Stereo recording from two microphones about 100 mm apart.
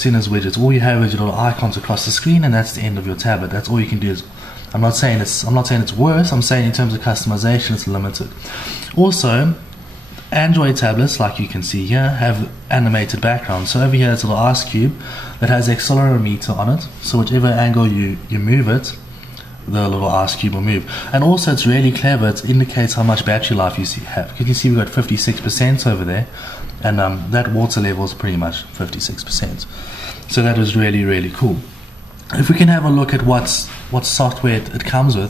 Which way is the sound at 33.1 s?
40° left (ahead or behind).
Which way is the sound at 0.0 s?
25° left (ahead or behind).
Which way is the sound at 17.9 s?
25° left (ahead or behind).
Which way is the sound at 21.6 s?
35° left (ahead or behind).